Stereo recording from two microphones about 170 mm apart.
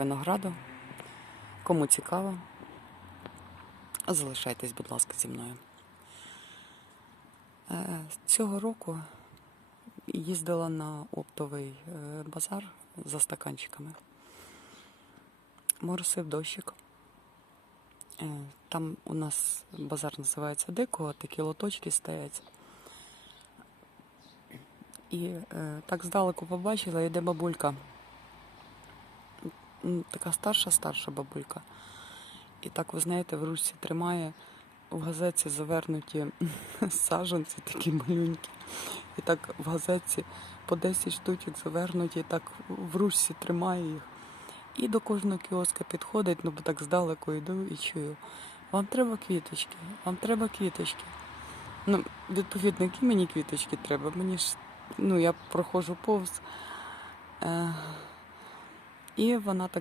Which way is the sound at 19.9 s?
35° right (ahead or behind).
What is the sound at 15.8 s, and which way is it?
Speech, 30° right (ahead or behind).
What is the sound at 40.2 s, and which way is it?
Speech, 30° right (ahead or behind).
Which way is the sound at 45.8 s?
35° right (ahead or behind).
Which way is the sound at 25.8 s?
30° right (ahead or behind).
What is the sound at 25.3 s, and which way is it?
Speech, 10° right (ahead or behind).